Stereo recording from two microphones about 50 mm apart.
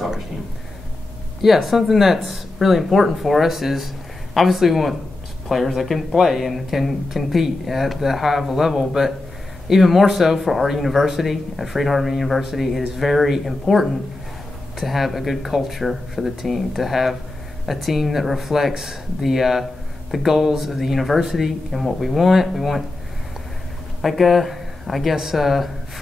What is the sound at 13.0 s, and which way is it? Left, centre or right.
Speech, centre.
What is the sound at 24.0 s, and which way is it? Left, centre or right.
Speech, centre.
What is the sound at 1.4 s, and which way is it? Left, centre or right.
Speech, centre.